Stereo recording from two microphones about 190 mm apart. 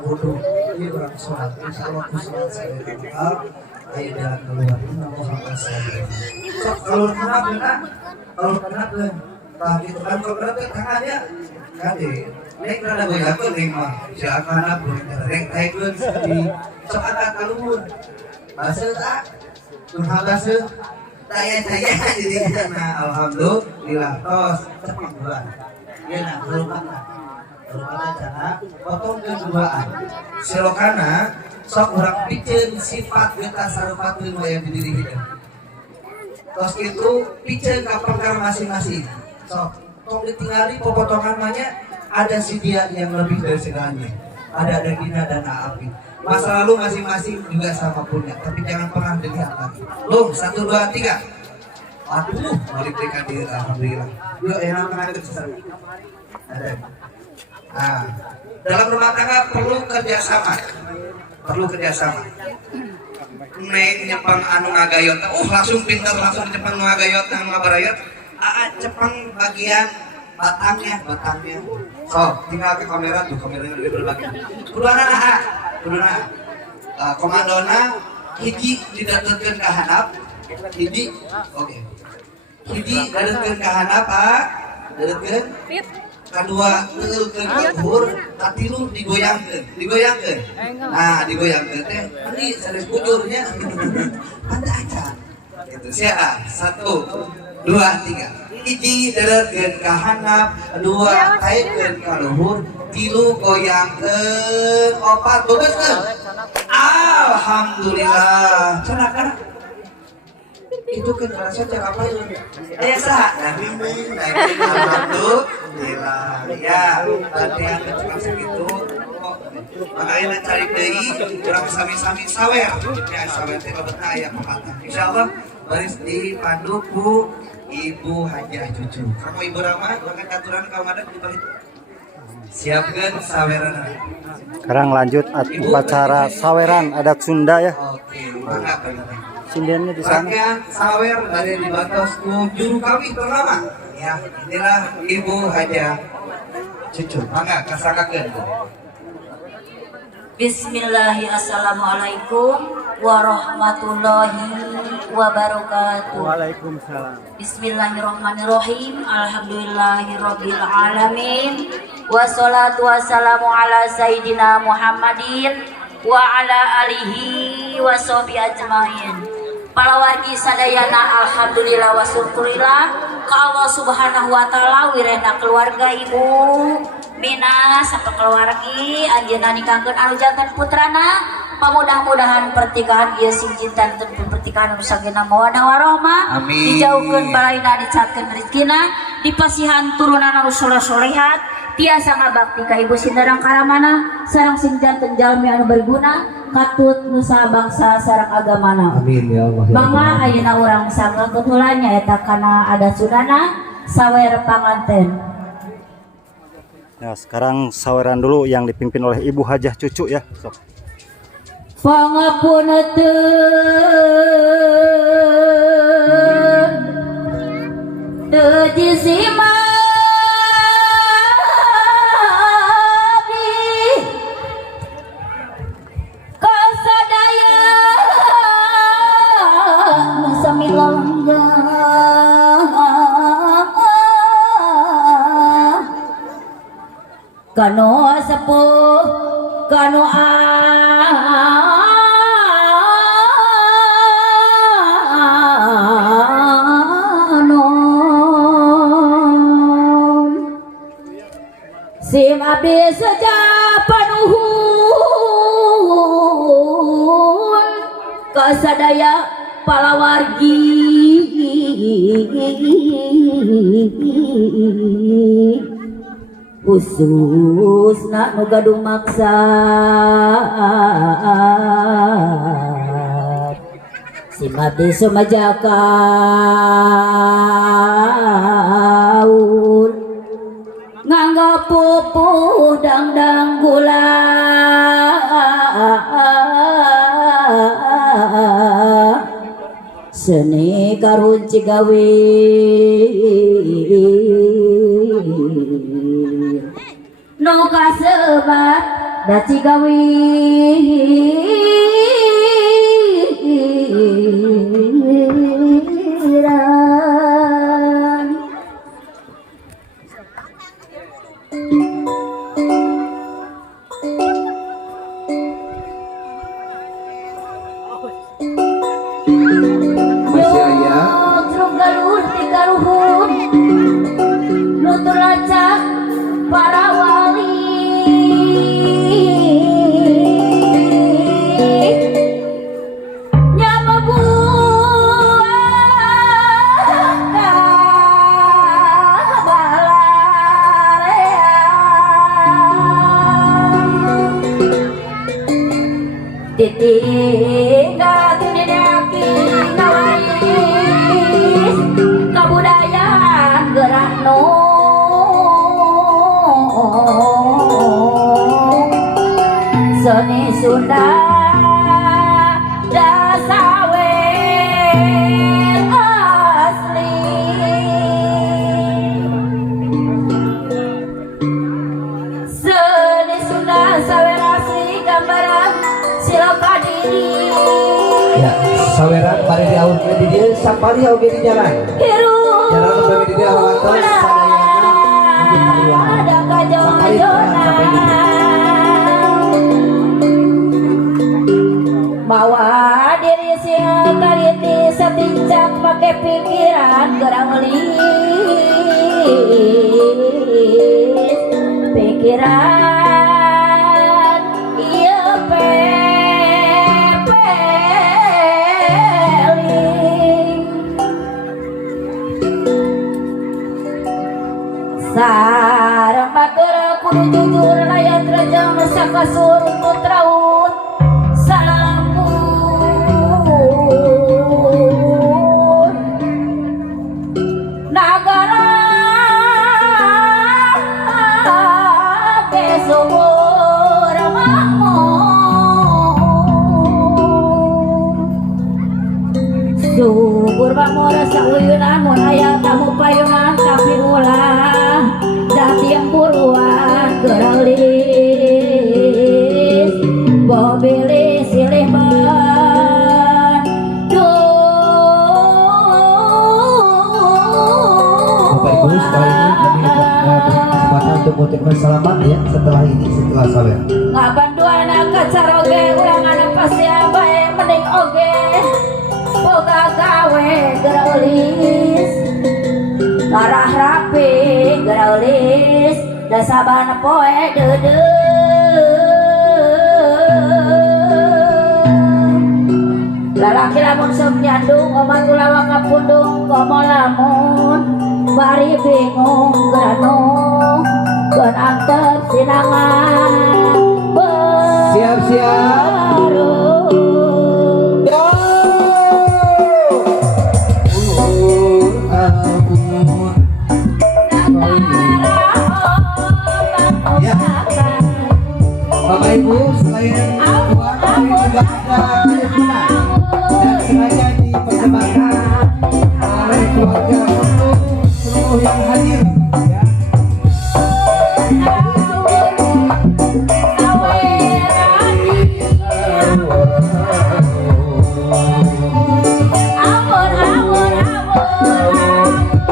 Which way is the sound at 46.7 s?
60° right (ahead or behind).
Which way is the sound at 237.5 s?
40° left (ahead or behind).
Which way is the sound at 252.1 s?
10° left (ahead or behind).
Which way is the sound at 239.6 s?
40° left (ahead or behind).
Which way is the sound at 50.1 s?
60° right (ahead or behind).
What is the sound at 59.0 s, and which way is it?
A man's voice, 60° right (ahead or behind).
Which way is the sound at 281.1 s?
15° left (ahead or behind).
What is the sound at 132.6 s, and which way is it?
A man's voice, 60° right (ahead or behind).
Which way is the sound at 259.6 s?
10° left (ahead or behind).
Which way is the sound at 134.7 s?
10° right (ahead or behind).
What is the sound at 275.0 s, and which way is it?
Mantra, 30° left (ahead or behind).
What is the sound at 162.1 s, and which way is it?
A woman's voice, 15° right (ahead or behind).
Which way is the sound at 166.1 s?
5° right (ahead or behind).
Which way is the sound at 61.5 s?
60° right (ahead or behind).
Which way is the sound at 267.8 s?
10° left (ahead or behind).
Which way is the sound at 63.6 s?
60° right (ahead or behind).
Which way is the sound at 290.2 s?
20° left (ahead or behind).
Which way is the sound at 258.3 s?
5° left (ahead or behind).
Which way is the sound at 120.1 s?
45° right (ahead or behind).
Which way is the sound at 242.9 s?
35° left (ahead or behind).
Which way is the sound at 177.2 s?
35° right (ahead or behind).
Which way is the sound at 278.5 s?
20° left (ahead or behind).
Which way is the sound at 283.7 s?
10° left (ahead or behind).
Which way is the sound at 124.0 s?
50° right (ahead or behind).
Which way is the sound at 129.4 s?
50° right (ahead or behind).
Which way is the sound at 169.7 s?
10° right (ahead or behind).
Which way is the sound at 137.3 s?
5° right (ahead or behind).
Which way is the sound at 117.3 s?
35° right (ahead or behind).